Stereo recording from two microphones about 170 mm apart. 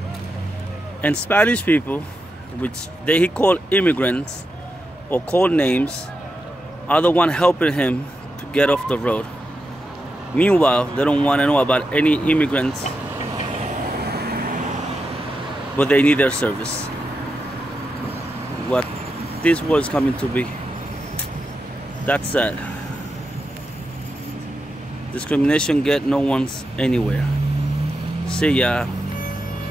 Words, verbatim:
And Spanish people, which they call immigrants or called names, are the one helping him to get off the road. Meanwhile, they don't want to know about any immigrants, but they need their service. What this war is coming to be. That's sad. Discrimination get no one's anywhere. See ya.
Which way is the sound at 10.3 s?
5° left (ahead or behind).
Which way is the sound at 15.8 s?
10° left (ahead or behind).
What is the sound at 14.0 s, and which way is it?
Vehicle, 70° right (ahead or behind).